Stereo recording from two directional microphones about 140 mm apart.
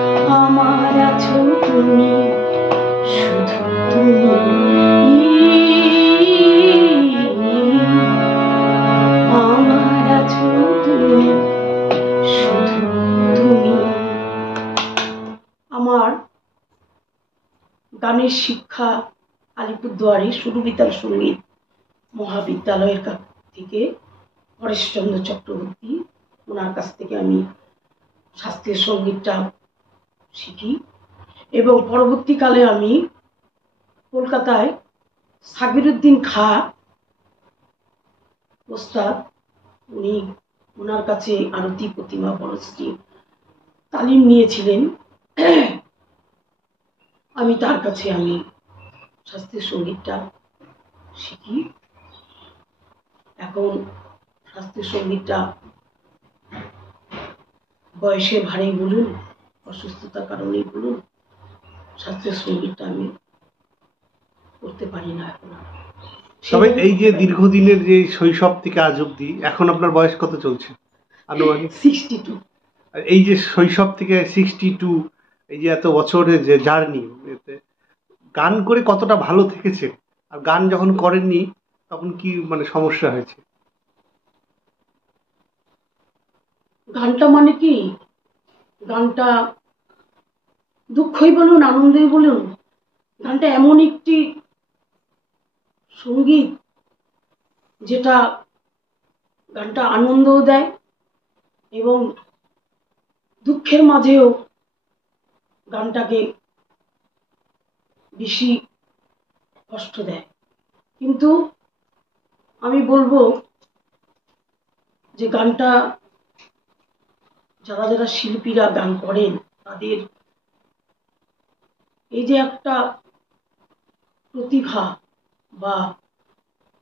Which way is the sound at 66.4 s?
5° right (ahead or behind).